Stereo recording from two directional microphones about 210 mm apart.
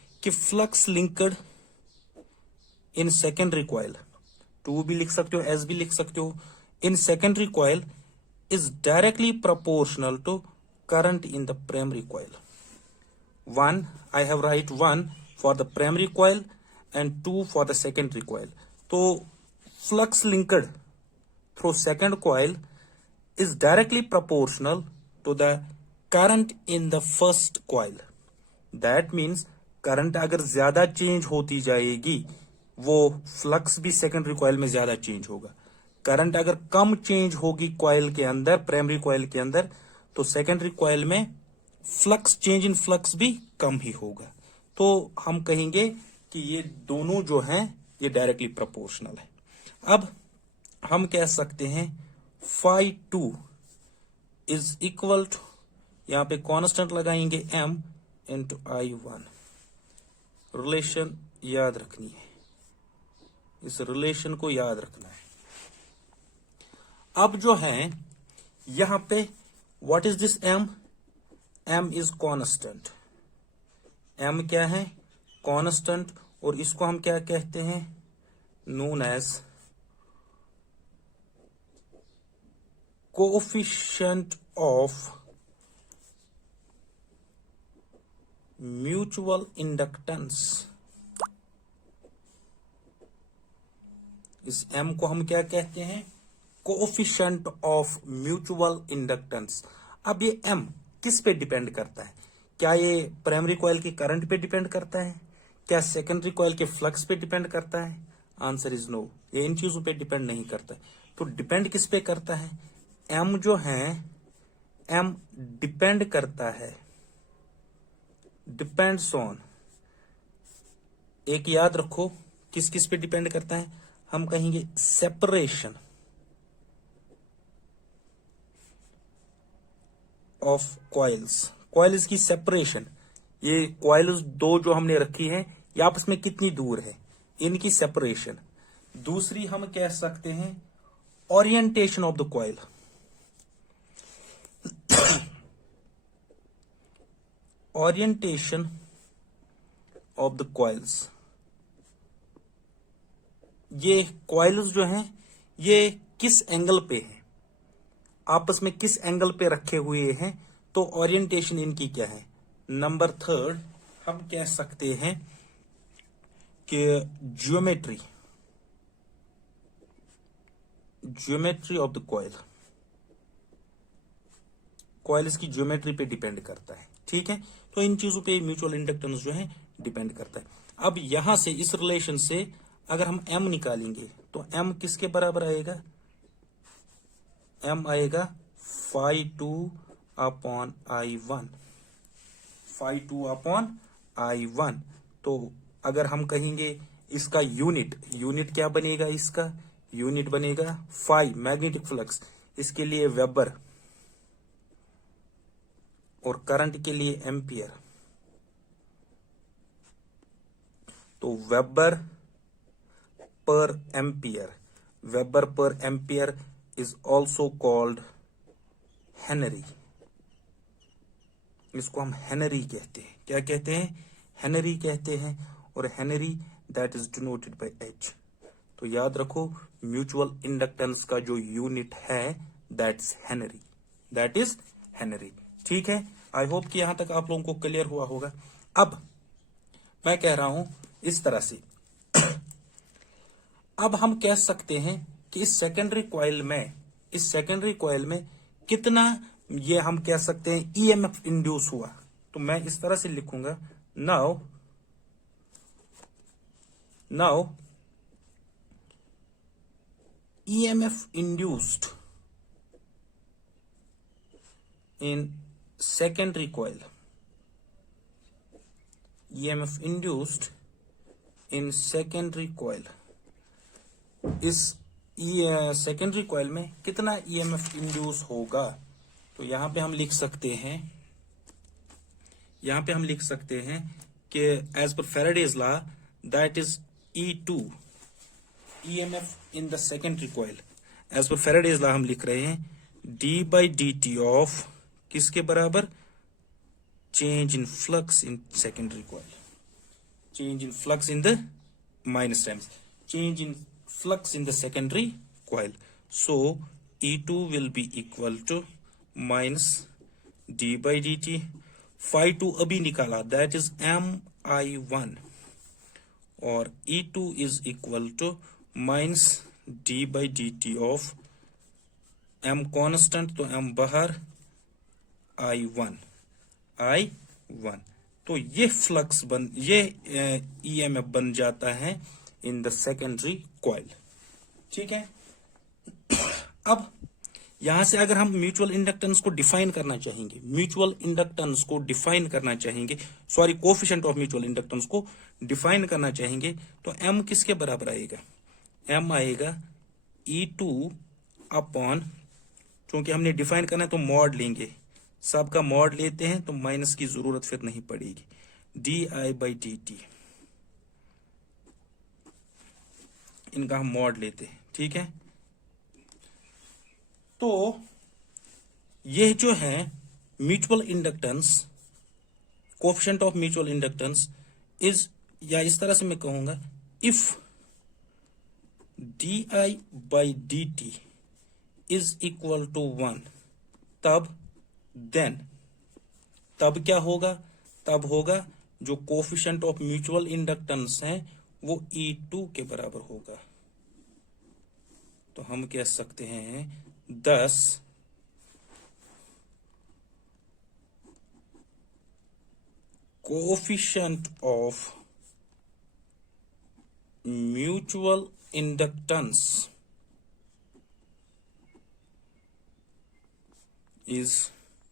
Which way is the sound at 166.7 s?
30° left (ahead or behind).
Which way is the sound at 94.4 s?
20° left (ahead or behind).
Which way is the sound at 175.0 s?
20° left (ahead or behind).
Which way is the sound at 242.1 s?
25° left (ahead or behind).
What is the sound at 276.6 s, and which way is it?
Speech, 15° left (ahead or behind).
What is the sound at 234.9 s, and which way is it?
Speech, 10° left (ahead or behind).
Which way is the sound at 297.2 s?
45° left (ahead or behind).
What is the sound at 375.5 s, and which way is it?
Speech, 35° left (ahead or behind).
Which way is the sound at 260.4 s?
20° left (ahead or behind).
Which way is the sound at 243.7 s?
20° left (ahead or behind).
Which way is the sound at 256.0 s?
5° left (ahead or behind).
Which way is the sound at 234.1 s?
25° left (ahead or behind).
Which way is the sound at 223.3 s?
30° left (ahead or behind).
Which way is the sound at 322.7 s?
40° left (ahead or behind).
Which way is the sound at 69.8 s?
20° left (ahead or behind).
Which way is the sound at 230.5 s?
10° left (ahead or behind).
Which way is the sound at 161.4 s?
20° left (ahead or behind).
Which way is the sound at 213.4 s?
15° left (ahead or behind).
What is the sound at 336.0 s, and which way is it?
Speech, 25° left (ahead or behind).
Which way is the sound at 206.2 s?
15° left (ahead or behind).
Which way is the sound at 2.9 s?
25° left (ahead or behind).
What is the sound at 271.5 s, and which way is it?
Speech, 15° left (ahead or behind).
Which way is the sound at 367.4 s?
20° left (ahead or behind).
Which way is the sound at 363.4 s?
40° left (ahead or behind).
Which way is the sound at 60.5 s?
20° left (ahead or behind).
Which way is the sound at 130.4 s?
25° left (ahead or behind).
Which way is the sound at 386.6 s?
30° left (ahead or behind).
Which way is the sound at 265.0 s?
15° left (ahead or behind).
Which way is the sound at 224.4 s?
20° left (ahead or behind).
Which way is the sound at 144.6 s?
25° left (ahead or behind).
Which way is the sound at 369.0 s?
40° left (ahead or behind).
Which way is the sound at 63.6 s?
20° left (ahead or behind).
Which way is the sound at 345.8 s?
45° left (ahead or behind).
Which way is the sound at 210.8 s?
20° left (ahead or behind).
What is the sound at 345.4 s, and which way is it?
Speech, 50° left (ahead or behind).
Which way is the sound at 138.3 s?
20° left (ahead or behind).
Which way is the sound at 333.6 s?
30° left (ahead or behind).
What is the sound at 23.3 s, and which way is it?
Speech, 10° left (ahead or behind).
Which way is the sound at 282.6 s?
45° left (ahead or behind).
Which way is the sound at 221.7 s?
15° left (ahead or behind).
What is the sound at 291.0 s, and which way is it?
Speech, 40° left (ahead or behind).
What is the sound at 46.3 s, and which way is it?
Speech, 20° left (ahead or behind).